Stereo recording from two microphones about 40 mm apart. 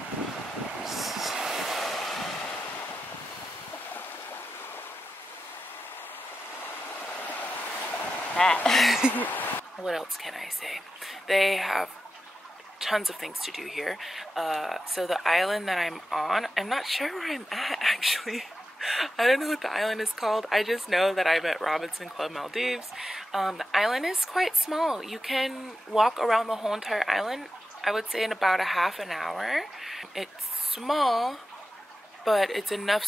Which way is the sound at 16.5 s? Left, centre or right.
Centre.